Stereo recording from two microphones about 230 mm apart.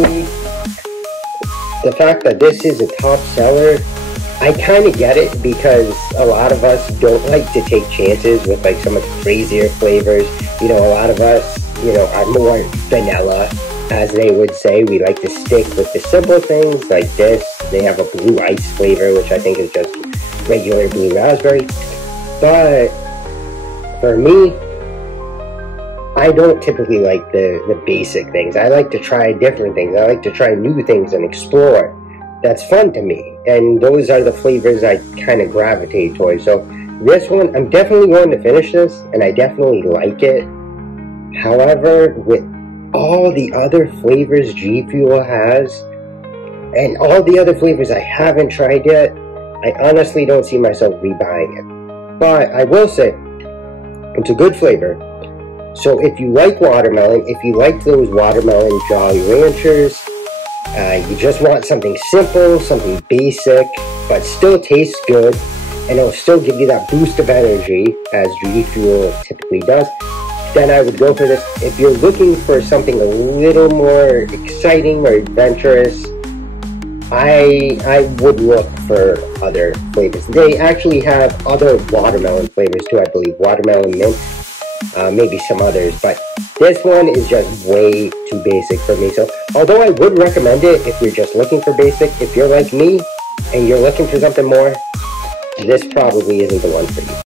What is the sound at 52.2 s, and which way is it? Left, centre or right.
Speech, left.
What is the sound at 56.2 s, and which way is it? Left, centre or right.
Speech, left.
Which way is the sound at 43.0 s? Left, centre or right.
Left.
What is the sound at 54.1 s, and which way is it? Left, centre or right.
Speech, centre.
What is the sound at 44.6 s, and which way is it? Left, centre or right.
A man's voice, centre.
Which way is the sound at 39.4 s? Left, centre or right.
Left.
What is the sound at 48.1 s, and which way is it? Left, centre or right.
Speech, left.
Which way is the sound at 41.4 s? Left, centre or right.
Left.